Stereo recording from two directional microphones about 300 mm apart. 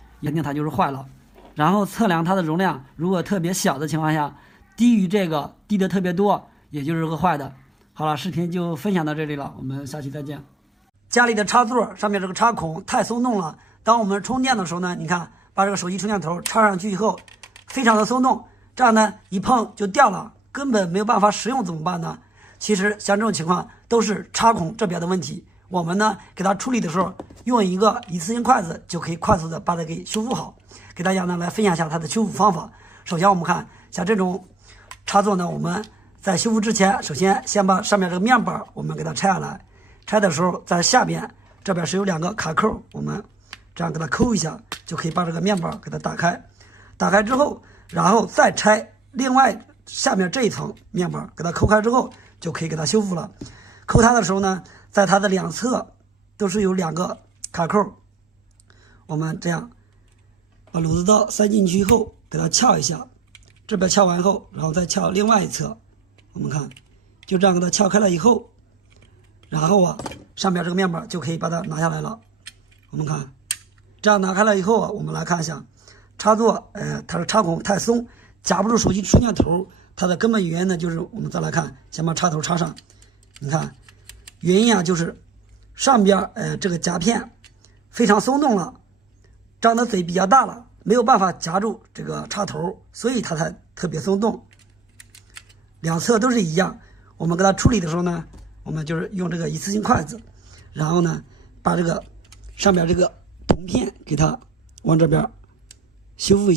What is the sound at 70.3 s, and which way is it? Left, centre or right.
A man's voice, centre.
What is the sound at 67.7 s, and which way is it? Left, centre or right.
Speech, right.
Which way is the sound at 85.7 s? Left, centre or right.
Centre.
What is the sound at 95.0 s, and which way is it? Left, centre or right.
Camera, centre.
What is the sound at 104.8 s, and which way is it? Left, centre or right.
Speech, left.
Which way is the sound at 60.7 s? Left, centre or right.
Right.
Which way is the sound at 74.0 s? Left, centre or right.
Centre.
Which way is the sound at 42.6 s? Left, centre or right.
Centre.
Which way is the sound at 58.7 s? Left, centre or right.
Centre.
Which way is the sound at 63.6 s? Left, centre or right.
Centre.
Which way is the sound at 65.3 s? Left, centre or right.
Right.